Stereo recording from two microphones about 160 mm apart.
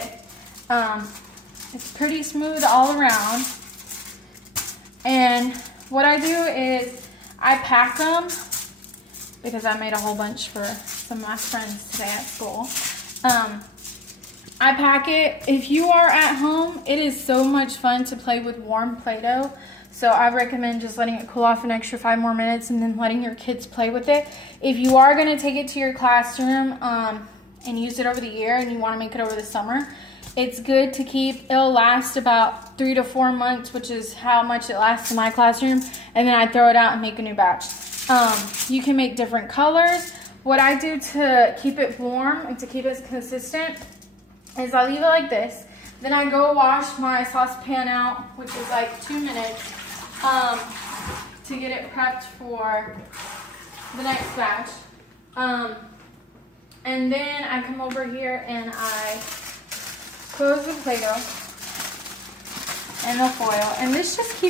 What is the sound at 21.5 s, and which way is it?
A woman's voice, 10° left (ahead or behind).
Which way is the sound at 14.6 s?
35° left (ahead or behind).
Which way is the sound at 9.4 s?
25° left (ahead or behind).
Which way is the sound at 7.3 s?
30° left (ahead or behind).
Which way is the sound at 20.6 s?
10° left (ahead or behind).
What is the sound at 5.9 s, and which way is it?
A woman's voice, 25° left (ahead or behind).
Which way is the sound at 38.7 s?
30° left (ahead or behind).